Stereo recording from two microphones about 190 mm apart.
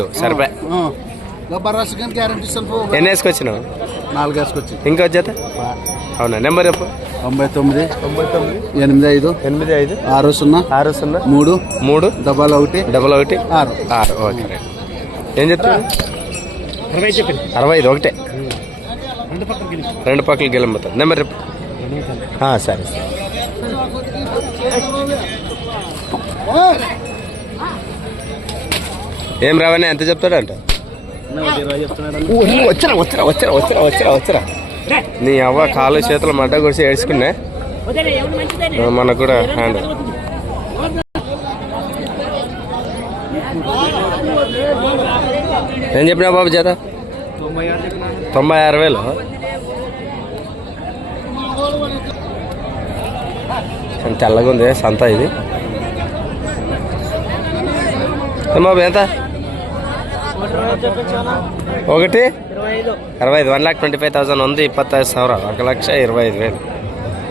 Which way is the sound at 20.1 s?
Centre (ahead or behind).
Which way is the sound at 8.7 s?
20° right (ahead or behind).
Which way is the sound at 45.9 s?
25° left (ahead or behind).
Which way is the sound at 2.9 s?
15° left (ahead or behind).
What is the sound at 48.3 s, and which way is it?
A man's voice, centre (ahead or behind).